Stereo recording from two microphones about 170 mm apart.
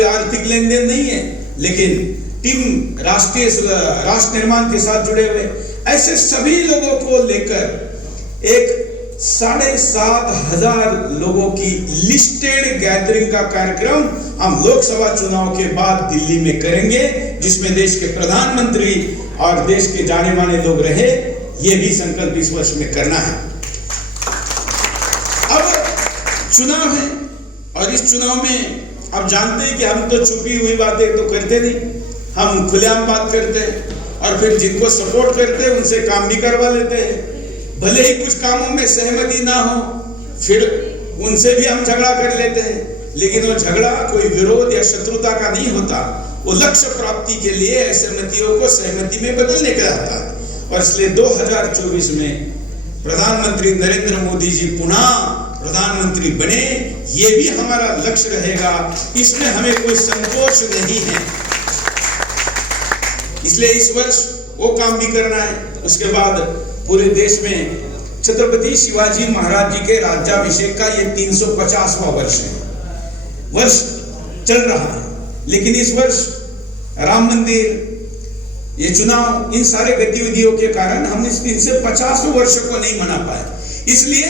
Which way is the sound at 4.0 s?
55° left (ahead or behind).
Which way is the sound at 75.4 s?
65° left (ahead or behind).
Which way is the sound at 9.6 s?
55° left (ahead or behind).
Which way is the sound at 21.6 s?
50° left (ahead or behind).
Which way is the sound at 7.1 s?
55° left (ahead or behind).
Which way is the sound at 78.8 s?
65° left (ahead or behind).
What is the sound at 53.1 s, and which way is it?
A man's voice, 50° left (ahead or behind).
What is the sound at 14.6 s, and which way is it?
A man's voice, 55° left (ahead or behind).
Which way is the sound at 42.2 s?
55° left (ahead or behind).